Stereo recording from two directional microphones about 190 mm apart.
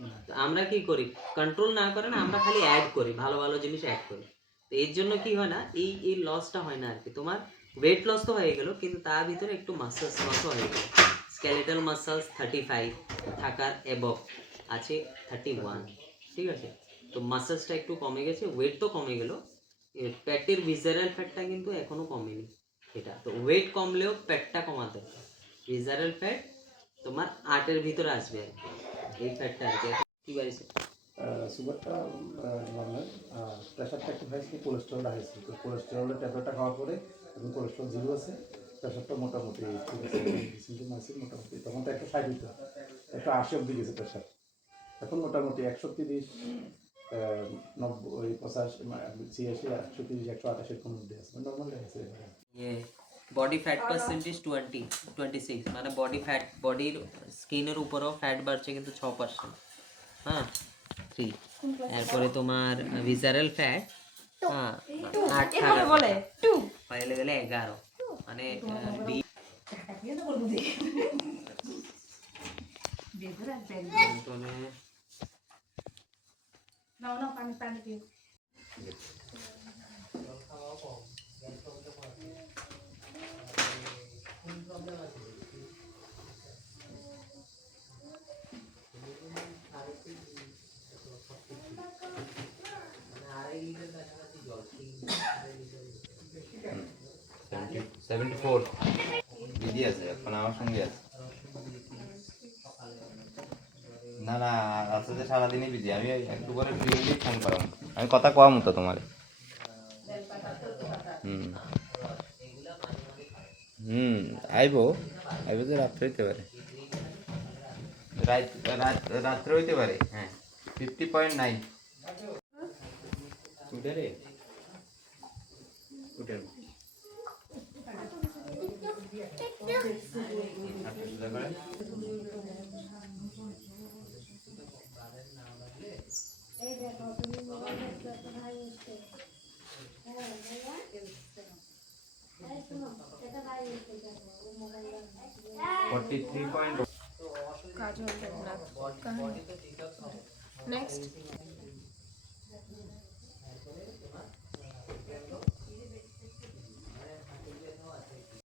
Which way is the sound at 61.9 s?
35° left (ahead or behind).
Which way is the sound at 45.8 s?
25° left (ahead or behind).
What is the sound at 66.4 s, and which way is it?
Speech, centre (ahead or behind).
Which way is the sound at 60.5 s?
30° right (ahead or behind).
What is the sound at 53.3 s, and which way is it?
Speech, 5° left (ahead or behind).